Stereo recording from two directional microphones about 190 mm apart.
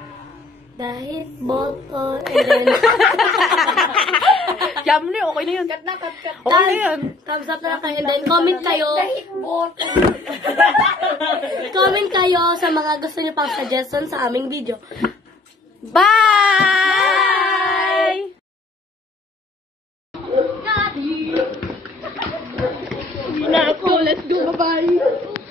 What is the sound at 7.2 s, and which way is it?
Speech, 20° right (ahead or behind).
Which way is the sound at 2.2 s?
Centre (ahead or behind).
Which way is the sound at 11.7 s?
20° right (ahead or behind).